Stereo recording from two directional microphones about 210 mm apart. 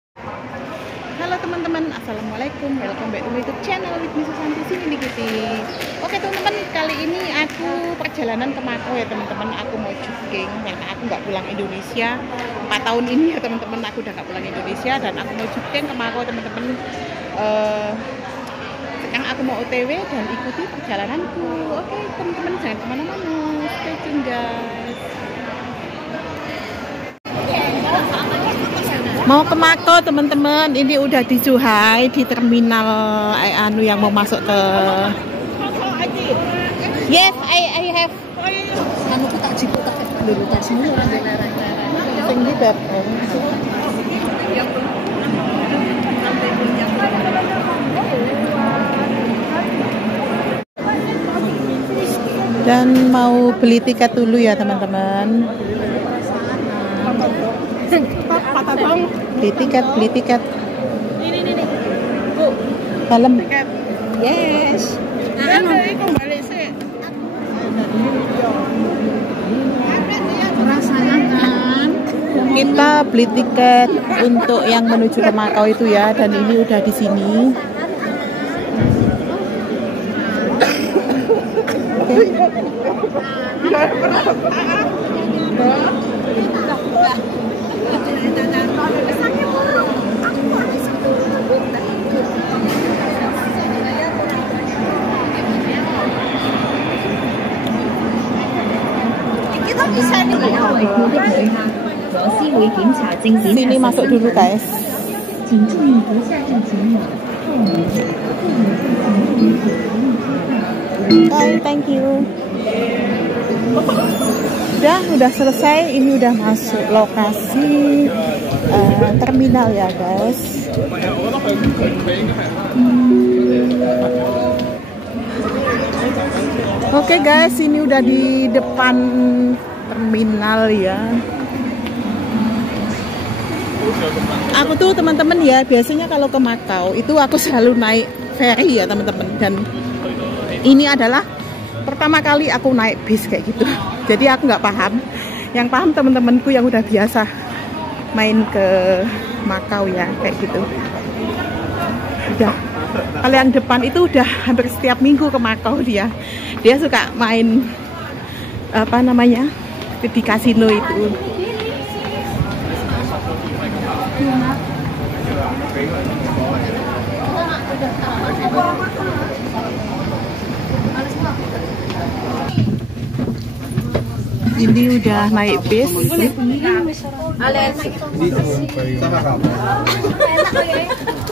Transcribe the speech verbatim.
Halo teman-teman, assalamualaikum, welcome back to my YouTube channel with Miss Susanti sini dikiti. Oke teman-teman, kali ini aku perjalanan ke Makau ya teman-teman. Aku mau jogging karena aku nggak pulang Indonesia empat tahun ini ya teman-teman. Aku udah nggak pulang Indonesia dan aku mau jogging ke Makau teman-teman. Uh, sekarang aku mau O T W dan ikuti perjalananku. Oke teman-teman, jangan kemana-mana, stay tune guys. Mau ke Makau teman-teman, ini udah di Zhuhai di terminal eh, anu yang mau masuk ke. Yes, I I have. Anu ku tak jipuk tak dulu tas semua orang lereng-lereng. Sing di bab. Dan mau beli tiket dulu ya teman-teman. Beli tiket, beli tiket. Ini, ini, ini. Bu. Dalam. Tiket. Yes. Nah, ini kembali sih. Kita beli tiket untuk yang menuju ke Makau itu ya, dan ini udah di sini. Sini masuk dulu guys. Bye, thank you. Udah, udah selesai. Ini udah masuk lokasi uh, terminal ya guys. Oke okay, guys, ini udah di depan terminal ya. Aku tuh teman-teman ya, biasanya kalau ke Makau itu aku selalu naik ferry ya teman-teman. Dan ini adalah pertama kali aku naik bis kayak gitu. Jadi aku nggak paham. Yang paham teman-temanku yang udah biasa main ke Makau ya kayak gitu. Udah. Kalau yang depan itu udah hampir setiap minggu ke Makau dia. Dia suka main apa namanya di kasino itu. Ini udah naik bis.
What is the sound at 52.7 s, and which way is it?
Speech, centre (ahead or behind).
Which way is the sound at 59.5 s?
Centre (ahead or behind).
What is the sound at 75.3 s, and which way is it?
Speech, centre (ahead or behind).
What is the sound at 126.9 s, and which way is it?
Speech, 15° left (ahead or behind).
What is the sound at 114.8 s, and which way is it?
Speech, 5° right (ahead or behind).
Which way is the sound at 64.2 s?
40° right (ahead or behind).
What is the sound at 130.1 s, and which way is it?
Speech, 15° left (ahead or behind).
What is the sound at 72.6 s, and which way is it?
Speech, 5° left (ahead or behind).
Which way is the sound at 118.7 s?
15° right (ahead or behind).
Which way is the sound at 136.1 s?
30° left (ahead or behind).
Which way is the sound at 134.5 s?
25° left (ahead or behind).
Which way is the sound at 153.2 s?
10° left (ahead or behind).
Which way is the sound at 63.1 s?
15° left (ahead or behind).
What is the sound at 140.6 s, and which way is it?
A woman's voice, 20° left (ahead or behind).